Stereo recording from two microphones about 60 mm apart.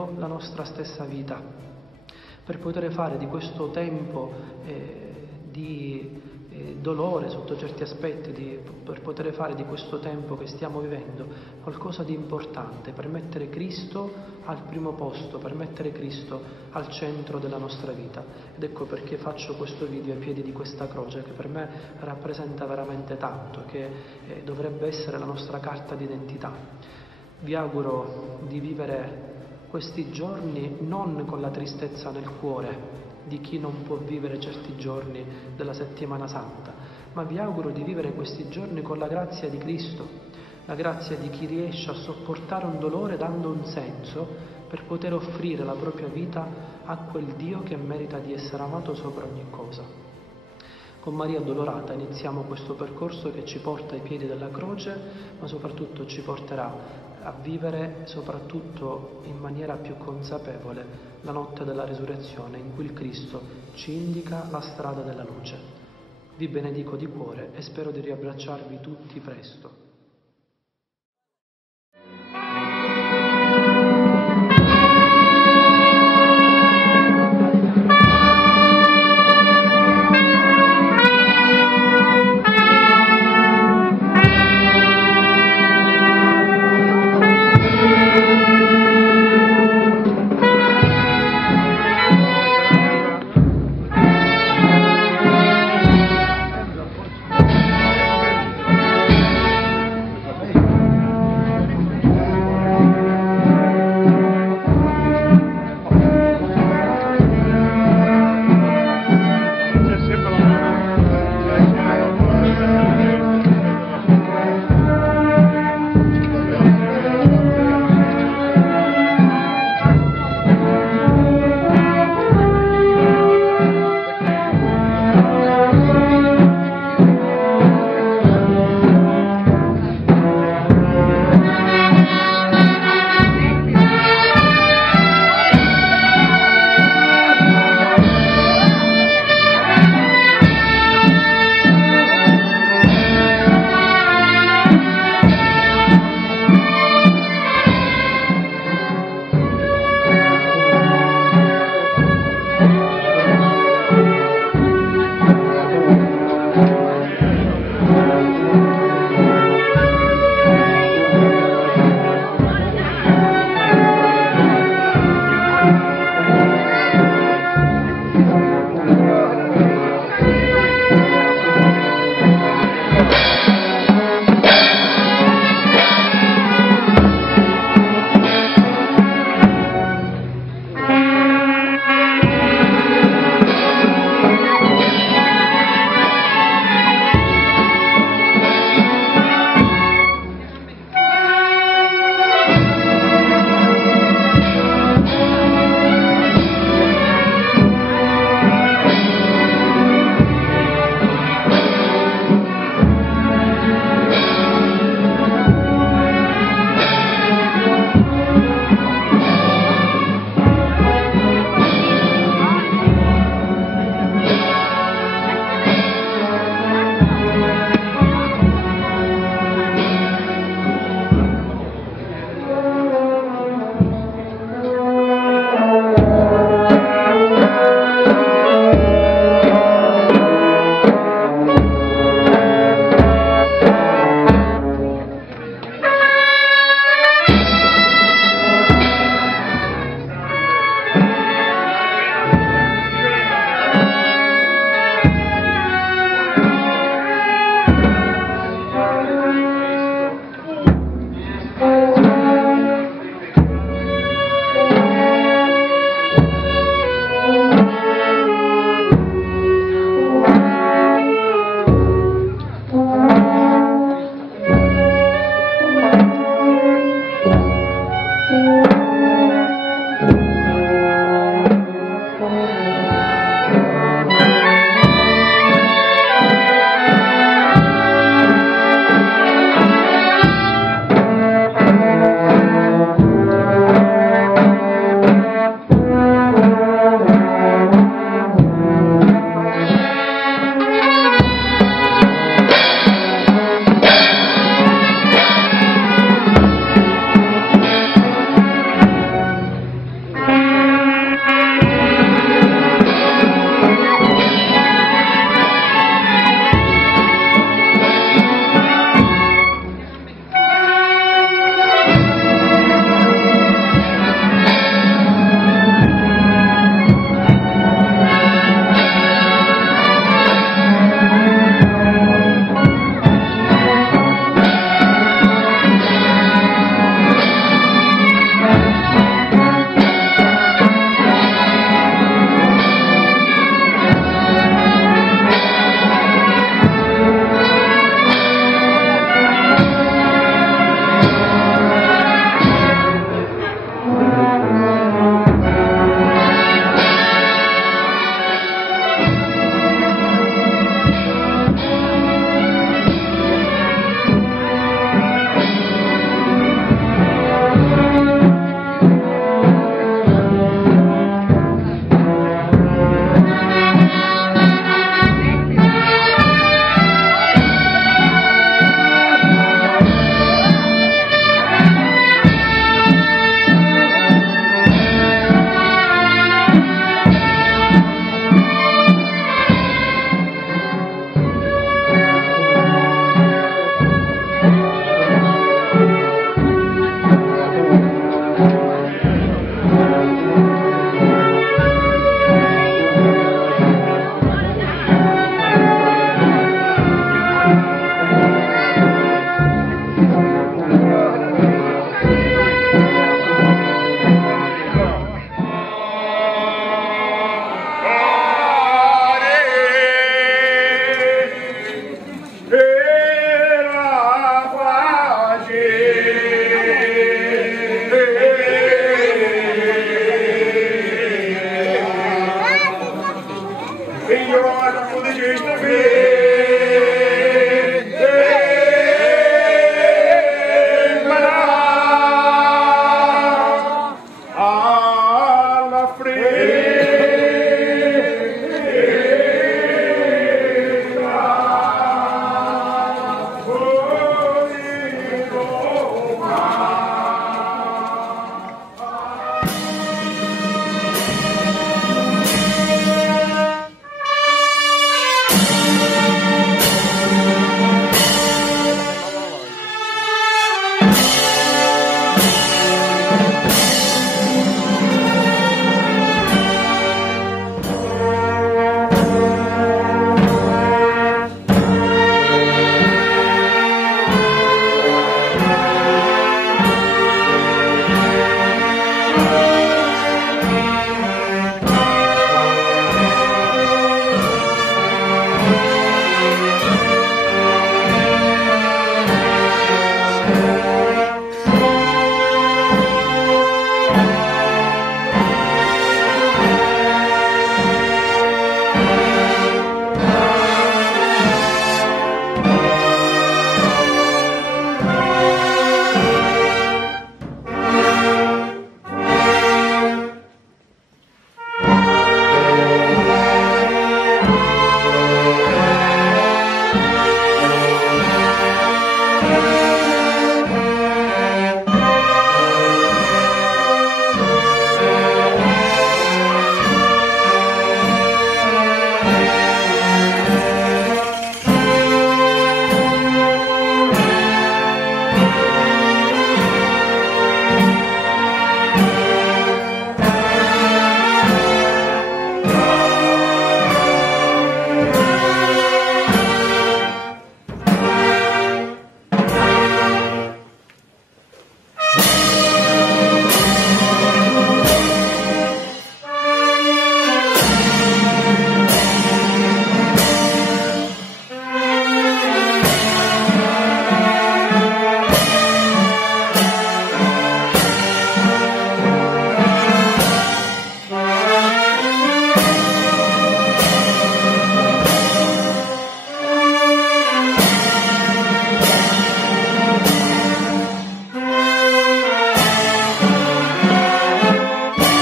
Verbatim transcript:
la nostra stessa vita, per poter fare di questo tempo eh, di eh, dolore sotto certi aspetti, di, per poter fare di questo tempo che stiamo vivendo qualcosa di importante, per mettere Cristo al primo posto, per mettere Cristo al centro della nostra vita. Ed ecco perché faccio questo video ai piedi di questa croce, che per me rappresenta veramente tanto, che eh, dovrebbe essere la nostra carta d'identità. Vi auguro di vivere questi giorni non con la tristezza nel cuore di chi non può vivere certi giorni della settimana santa, ma vi auguro di vivere questi giorni con la grazia di Cristo, la grazia di chi riesce a sopportare un dolore dando un senso per poter offrire la propria vita a quel Dio che merita di essere amato sopra ogni cosa. Con Maria Addolorata iniziamo questo percorso che ci porta ai piedi della croce, ma soprattutto ci porterà a vivere soprattutto in maniera più consapevole la notte della risurrezione, in cui il Cristo ci indica la strada della luce. Vi benedico di cuore e spero di riabbracciarvi tutti presto.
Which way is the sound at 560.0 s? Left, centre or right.
Left.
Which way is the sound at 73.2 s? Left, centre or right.
Centre.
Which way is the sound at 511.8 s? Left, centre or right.
Centre.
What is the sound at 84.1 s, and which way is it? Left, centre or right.
Music, left.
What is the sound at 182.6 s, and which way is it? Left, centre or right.
Music, centre.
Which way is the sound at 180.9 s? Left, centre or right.
Centre.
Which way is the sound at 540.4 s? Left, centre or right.
Centre.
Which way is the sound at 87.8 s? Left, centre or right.
Left.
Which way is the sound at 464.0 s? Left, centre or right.
Centre.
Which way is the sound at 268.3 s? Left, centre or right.
Centre.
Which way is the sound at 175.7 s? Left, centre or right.
Left.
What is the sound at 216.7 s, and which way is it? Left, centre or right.
Music, centre.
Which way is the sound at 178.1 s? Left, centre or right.
Left.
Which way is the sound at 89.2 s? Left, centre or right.
Centre.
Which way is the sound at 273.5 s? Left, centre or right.
Centre.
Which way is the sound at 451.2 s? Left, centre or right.
Left.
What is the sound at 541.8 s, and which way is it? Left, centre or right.
Music, left.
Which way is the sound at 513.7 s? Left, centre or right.
Centre.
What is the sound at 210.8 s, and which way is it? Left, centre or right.
Music, centre.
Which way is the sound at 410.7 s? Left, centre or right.
Centre.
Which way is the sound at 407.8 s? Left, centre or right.
Centre.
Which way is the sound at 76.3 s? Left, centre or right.
Centre.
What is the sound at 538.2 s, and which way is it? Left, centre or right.
Music, centre.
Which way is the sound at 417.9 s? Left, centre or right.
Centre.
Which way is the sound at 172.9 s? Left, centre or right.
Centre.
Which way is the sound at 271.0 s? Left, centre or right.
Centre.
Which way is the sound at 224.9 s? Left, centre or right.
Centre.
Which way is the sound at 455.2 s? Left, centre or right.
Centre.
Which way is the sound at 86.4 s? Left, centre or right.
Centre.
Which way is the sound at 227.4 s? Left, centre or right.
Centre.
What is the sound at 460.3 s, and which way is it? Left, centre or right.
Music, centre.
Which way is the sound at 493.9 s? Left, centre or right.
Centre.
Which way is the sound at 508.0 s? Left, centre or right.
Centre.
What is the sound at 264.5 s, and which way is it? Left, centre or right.
Music, centre.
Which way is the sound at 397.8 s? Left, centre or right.
Centre.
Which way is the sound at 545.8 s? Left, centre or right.
Left.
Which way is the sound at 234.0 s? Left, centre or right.
Centre.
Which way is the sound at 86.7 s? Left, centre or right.
Centre.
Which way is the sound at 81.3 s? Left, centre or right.
Left.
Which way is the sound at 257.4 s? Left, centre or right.
Centre.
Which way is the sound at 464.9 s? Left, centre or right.
Left.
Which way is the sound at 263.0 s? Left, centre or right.
Centre.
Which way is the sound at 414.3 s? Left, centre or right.
Centre.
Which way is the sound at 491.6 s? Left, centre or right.
Centre.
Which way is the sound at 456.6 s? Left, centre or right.
Left.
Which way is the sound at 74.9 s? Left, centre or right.
Left.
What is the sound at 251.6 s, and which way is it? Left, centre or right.
Music, centre.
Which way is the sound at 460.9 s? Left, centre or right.
Left.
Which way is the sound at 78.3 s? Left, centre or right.
Left.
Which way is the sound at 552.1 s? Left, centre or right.
Left.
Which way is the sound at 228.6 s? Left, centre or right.
Centre.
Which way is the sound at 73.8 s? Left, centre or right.
Centre.